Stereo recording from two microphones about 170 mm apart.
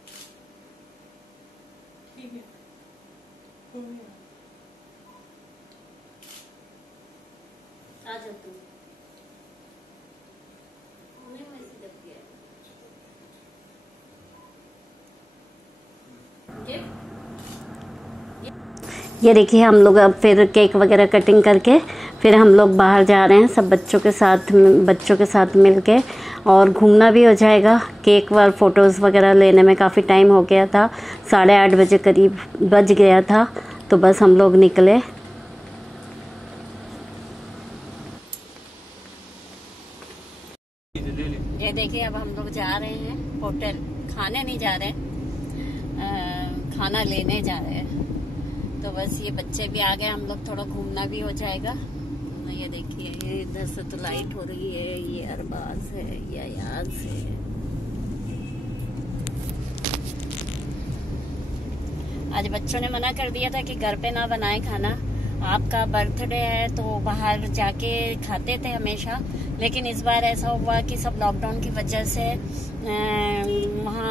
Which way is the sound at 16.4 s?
Centre (ahead or behind).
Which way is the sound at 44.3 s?
10° left (ahead or behind).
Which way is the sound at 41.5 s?
20° left (ahead or behind).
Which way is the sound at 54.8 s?
40° left (ahead or behind).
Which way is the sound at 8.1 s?
5° left (ahead or behind).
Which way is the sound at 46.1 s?
15° left (ahead or behind).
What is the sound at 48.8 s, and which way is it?
Speech, 20° left (ahead or behind).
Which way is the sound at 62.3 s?
5° right (ahead or behind).